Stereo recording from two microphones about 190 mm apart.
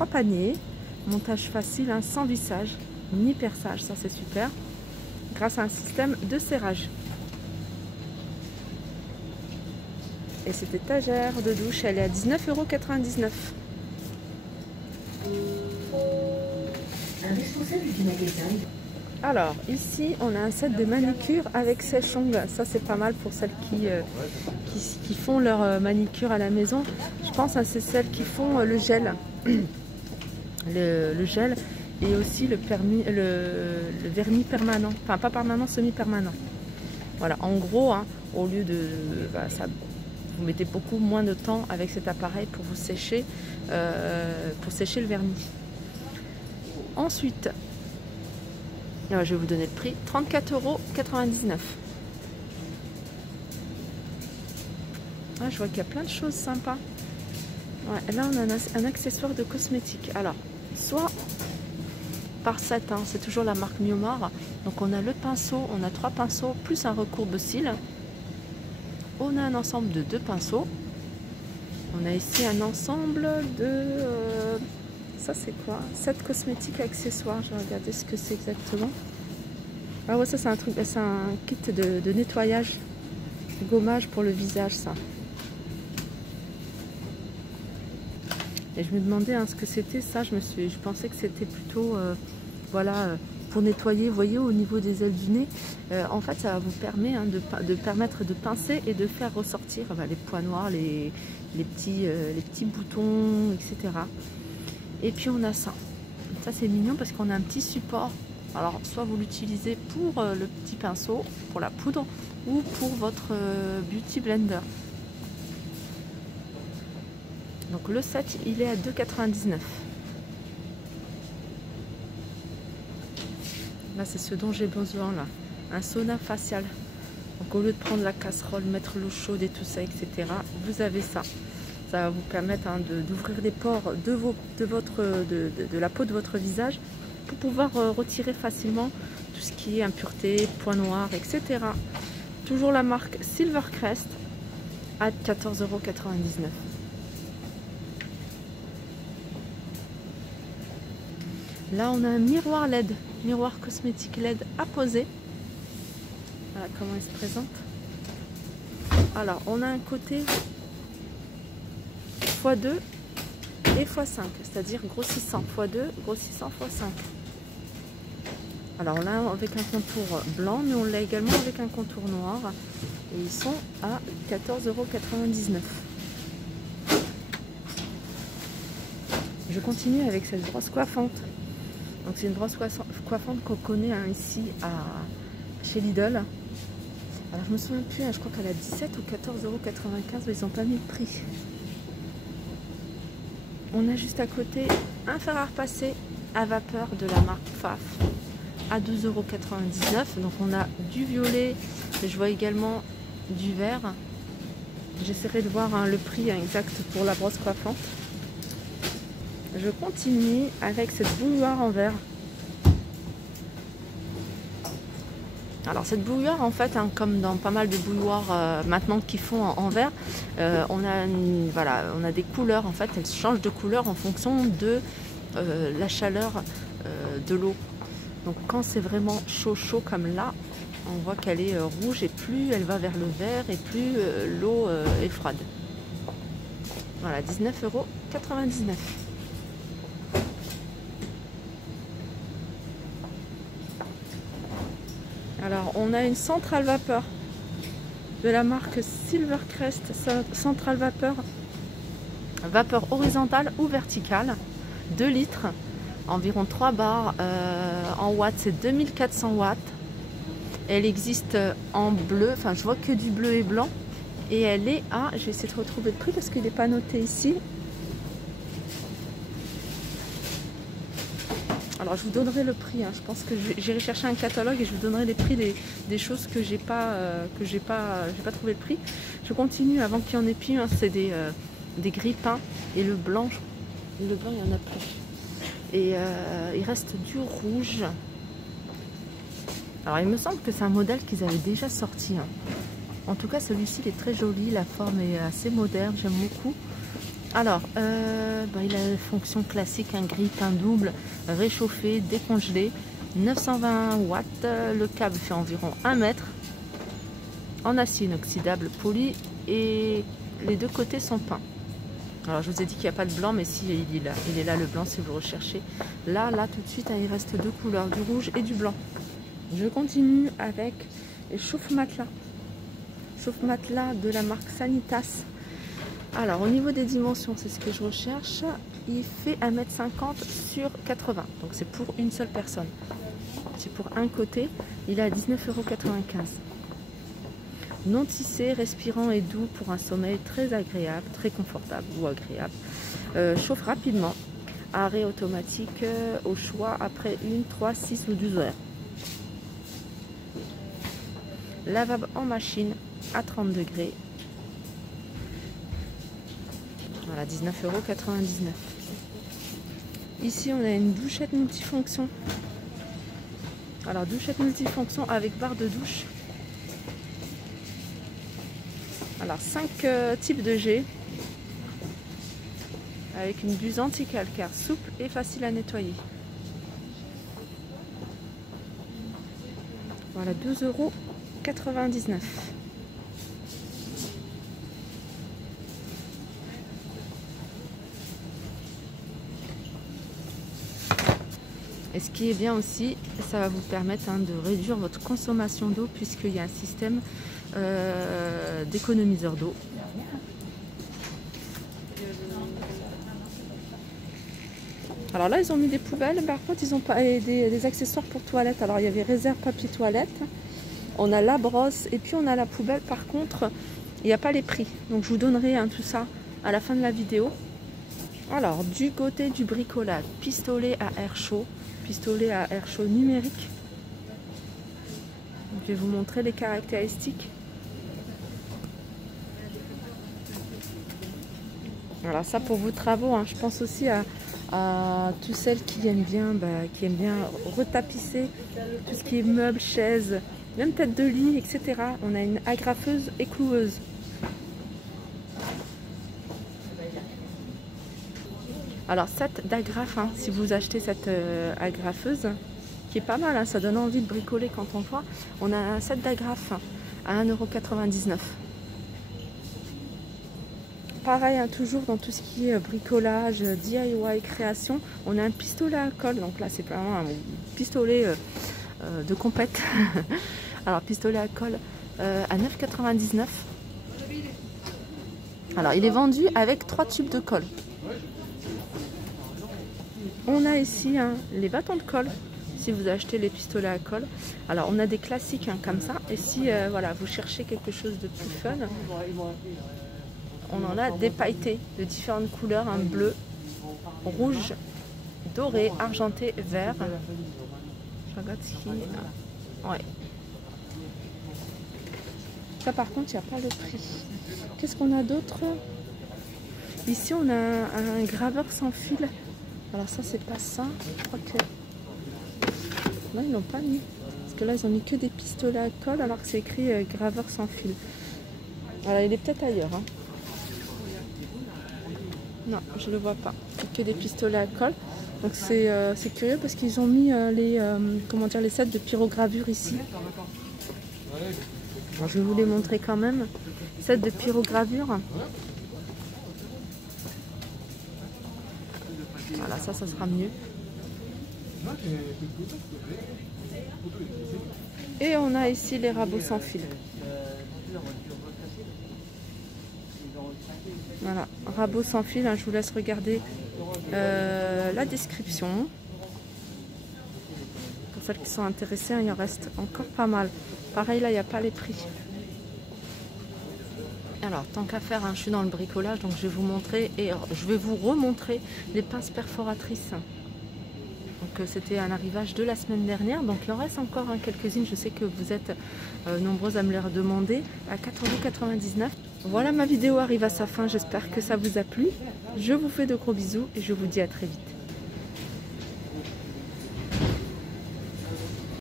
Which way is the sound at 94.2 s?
15° right (ahead or behind).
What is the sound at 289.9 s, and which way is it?
Speech, 10° right (ahead or behind).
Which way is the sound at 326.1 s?
5° right (ahead or behind).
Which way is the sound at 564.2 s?
Centre (ahead or behind).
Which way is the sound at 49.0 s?
5° right (ahead or behind).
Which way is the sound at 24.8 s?
Centre (ahead or behind).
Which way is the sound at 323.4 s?
15° right (ahead or behind).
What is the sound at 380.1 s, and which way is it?
Speech, 5° right (ahead or behind).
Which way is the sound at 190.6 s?
15° right (ahead or behind).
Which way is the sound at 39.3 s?
10° right (ahead or behind).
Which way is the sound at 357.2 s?
Centre (ahead or behind).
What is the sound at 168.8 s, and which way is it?
Speech, 15° right (ahead or behind).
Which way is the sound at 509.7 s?
20° right (ahead or behind).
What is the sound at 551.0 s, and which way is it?
A woman's voice, 10° right (ahead or behind).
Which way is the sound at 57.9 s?
10° right (ahead or behind).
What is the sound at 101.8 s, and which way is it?
A woman's voice, 10° right (ahead or behind).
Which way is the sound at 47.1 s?
5° right (ahead or behind).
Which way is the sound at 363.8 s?
5° right (ahead or behind).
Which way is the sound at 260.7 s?
5° right (ahead or behind).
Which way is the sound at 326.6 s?
15° right (ahead or behind).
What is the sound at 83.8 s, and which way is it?
Speech, 10° right (ahead or behind).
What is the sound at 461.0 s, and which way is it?
A woman's voice, 15° right (ahead or behind).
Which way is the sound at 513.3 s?
20° right (ahead or behind).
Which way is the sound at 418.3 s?
Centre (ahead or behind).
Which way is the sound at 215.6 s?
Centre (ahead or behind).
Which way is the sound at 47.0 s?
5° right (ahead or behind).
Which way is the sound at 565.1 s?
Centre (ahead or behind).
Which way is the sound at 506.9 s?
5° right (ahead or behind).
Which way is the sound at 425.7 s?
10° right (ahead or behind).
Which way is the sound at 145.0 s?
5° right (ahead or behind).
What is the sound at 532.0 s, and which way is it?
Speech, 10° right (ahead or behind).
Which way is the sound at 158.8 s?
10° right (ahead or behind).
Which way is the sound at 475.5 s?
15° right (ahead or behind).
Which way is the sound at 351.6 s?
5° right (ahead or behind).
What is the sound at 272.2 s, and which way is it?
Speech, 15° right (ahead or behind).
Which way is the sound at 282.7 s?
10° right (ahead or behind).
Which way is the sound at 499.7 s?
10° right (ahead or behind).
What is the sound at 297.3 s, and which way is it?
Speech, 10° right (ahead or behind).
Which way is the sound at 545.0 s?
5° right (ahead or behind).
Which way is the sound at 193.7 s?
10° right (ahead or behind).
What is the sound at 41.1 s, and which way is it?
Speech, 5° right (ahead or behind).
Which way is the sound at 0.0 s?
15° right (ahead or behind).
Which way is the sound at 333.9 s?
10° right (ahead or behind).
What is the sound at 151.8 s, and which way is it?
Speech, 5° right (ahead or behind).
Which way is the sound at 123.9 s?
Centre (ahead or behind).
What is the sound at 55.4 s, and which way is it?
Speech, centre (ahead or behind).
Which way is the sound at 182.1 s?
5° right (ahead or behind).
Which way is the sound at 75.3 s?
10° right (ahead or behind).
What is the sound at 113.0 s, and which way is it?
Speech, 5° right (ahead or behind).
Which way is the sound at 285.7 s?
10° right (ahead or behind).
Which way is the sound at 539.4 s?
10° right (ahead or behind).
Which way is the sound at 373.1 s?
5° right (ahead or behind).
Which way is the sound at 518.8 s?
30° right (ahead or behind).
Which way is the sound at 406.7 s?
15° right (ahead or behind).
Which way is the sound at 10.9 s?
10° right (ahead or behind).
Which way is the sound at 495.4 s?
5° right (ahead or behind).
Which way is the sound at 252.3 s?
10° right (ahead or behind).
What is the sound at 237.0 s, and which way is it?
Speech, 5° right (ahead or behind).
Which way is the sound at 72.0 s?
5° right (ahead or behind).